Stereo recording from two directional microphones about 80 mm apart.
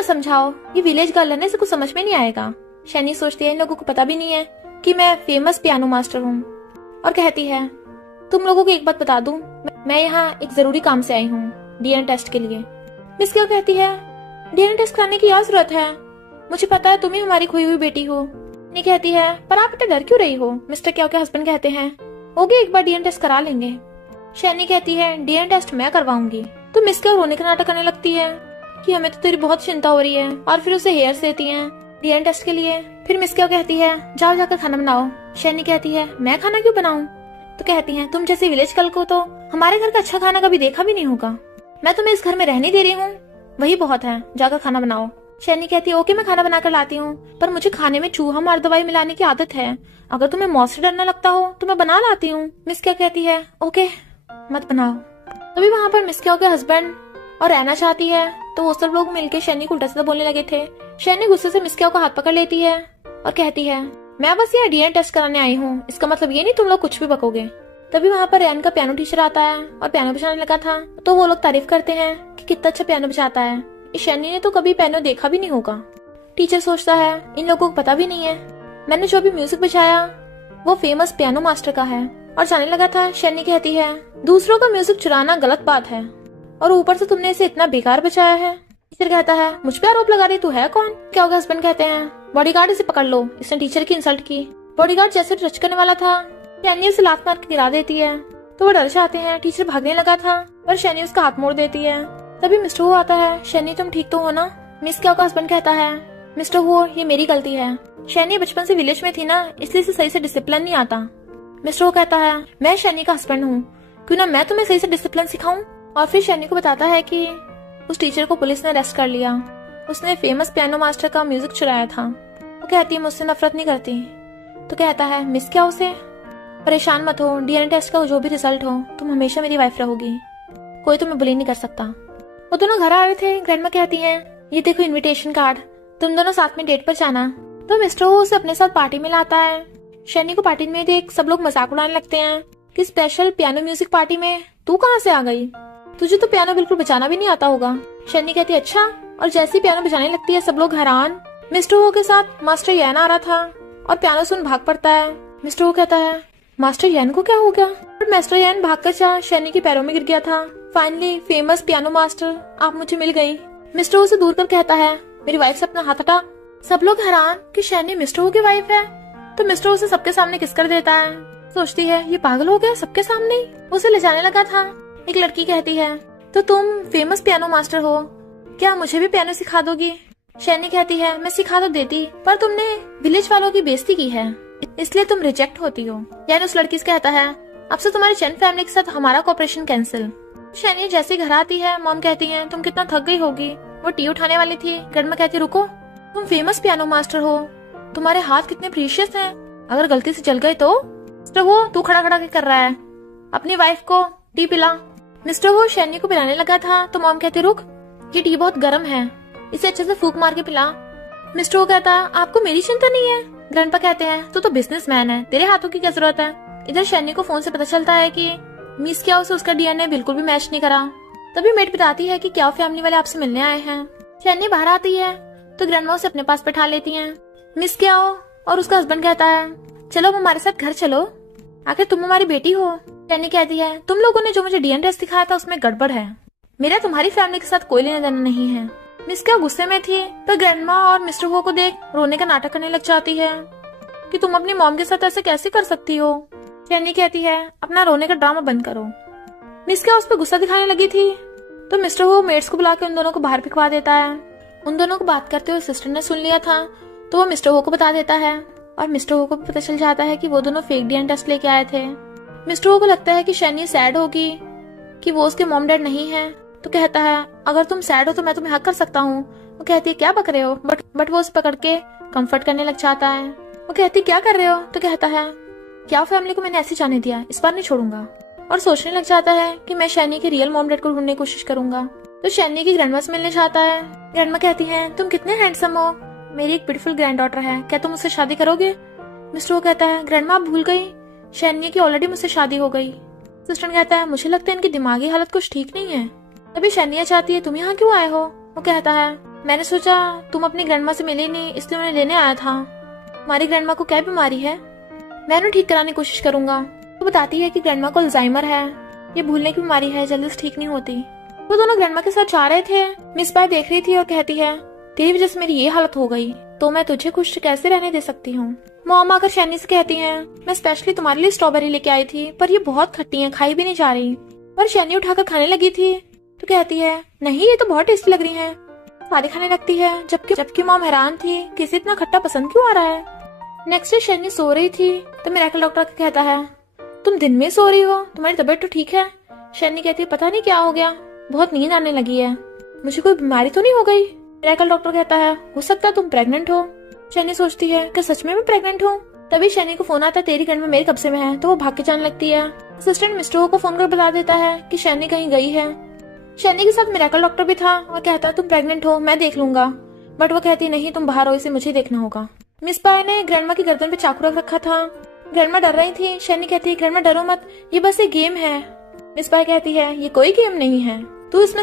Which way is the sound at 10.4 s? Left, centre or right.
Left.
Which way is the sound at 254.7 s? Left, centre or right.
Left.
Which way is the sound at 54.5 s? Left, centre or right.
Left.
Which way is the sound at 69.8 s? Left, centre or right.
Left.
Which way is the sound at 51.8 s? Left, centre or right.
Left.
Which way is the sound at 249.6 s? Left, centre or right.
Left.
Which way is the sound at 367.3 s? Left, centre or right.
Left.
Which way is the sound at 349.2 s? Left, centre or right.
Left.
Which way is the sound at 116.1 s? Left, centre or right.
Left.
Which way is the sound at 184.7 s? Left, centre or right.
Left.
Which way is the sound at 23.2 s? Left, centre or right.
Left.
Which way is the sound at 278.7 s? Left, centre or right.
Left.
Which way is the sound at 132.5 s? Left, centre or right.
Left.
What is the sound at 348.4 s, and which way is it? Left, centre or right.
A child's voice, left.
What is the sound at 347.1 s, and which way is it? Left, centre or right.
A woman's voice, left.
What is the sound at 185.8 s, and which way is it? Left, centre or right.
Speech, left.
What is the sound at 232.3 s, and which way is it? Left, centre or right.
Speech, left.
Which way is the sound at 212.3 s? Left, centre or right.
Left.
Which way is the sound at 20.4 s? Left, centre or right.
Left.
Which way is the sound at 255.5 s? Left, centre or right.
Left.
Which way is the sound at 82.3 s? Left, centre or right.
Left.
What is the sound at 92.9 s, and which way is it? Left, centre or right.
A woman's voice, left.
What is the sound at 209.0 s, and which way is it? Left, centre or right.
Speech, left.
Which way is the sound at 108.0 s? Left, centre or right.
Left.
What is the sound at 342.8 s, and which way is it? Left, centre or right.
A woman's voice, left.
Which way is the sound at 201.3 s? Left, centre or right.
Left.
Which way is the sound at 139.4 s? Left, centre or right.
Left.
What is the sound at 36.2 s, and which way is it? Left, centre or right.
A woman's voice, left.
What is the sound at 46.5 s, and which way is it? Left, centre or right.
A woman's voice, left.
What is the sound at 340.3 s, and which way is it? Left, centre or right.
Speech, left.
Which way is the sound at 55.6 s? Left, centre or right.
Left.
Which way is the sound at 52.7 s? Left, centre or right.
Left.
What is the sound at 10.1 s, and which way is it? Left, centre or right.
A woman's voice, left.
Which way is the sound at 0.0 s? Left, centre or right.
Left.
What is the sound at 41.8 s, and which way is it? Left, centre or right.
A woman's voice, left.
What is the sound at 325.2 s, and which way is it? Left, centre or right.
A woman's voice, left.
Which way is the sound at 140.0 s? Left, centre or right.
Left.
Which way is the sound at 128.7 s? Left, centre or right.
Left.